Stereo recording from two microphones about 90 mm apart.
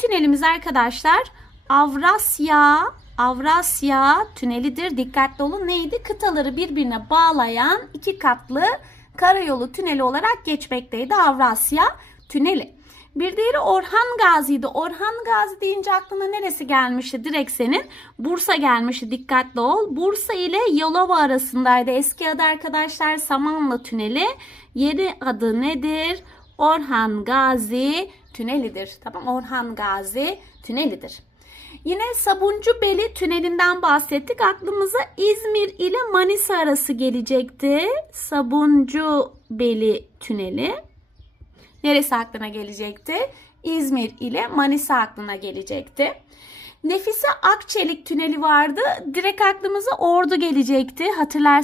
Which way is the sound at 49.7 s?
5° left (ahead or behind).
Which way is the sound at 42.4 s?
20° left (ahead or behind).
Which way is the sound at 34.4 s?
25° right (ahead or behind).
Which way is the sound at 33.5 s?
Centre (ahead or behind).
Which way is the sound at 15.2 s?
30° left (ahead or behind).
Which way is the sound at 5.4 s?
35° left (ahead or behind).